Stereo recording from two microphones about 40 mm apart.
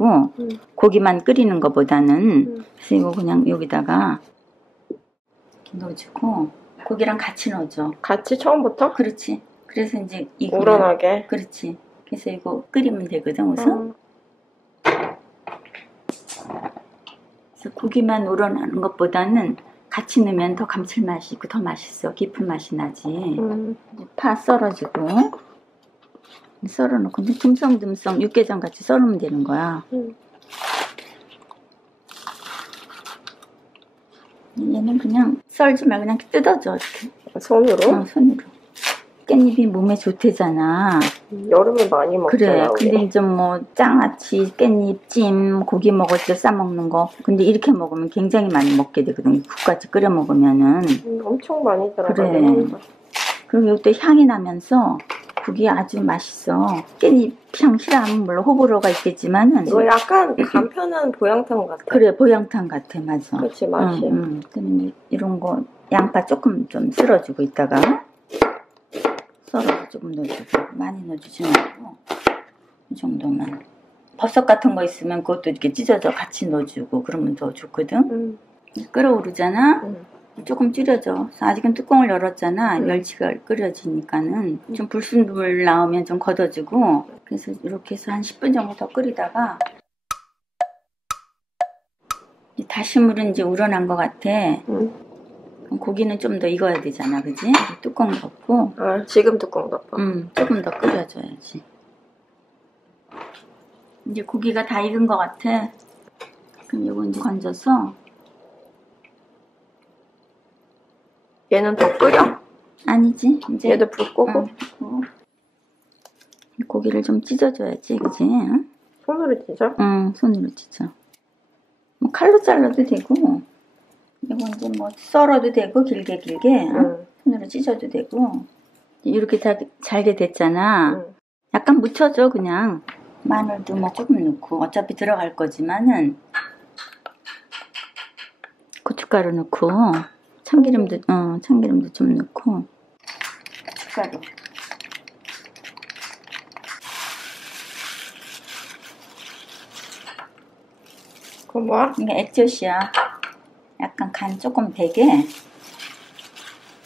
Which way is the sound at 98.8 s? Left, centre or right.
Centre.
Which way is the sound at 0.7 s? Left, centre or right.
Right.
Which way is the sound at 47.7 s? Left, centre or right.
Centre.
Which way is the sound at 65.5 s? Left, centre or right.
Centre.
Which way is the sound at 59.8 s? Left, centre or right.
Centre.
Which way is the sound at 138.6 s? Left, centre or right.
Right.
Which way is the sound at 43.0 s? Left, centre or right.
Right.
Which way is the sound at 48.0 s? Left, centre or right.
Right.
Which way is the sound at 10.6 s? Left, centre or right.
Centre.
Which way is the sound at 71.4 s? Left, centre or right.
Centre.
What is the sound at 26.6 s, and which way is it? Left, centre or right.
Speech, right.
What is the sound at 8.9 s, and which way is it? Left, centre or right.
Speech, right.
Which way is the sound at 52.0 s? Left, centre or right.
Right.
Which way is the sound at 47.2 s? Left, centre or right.
Right.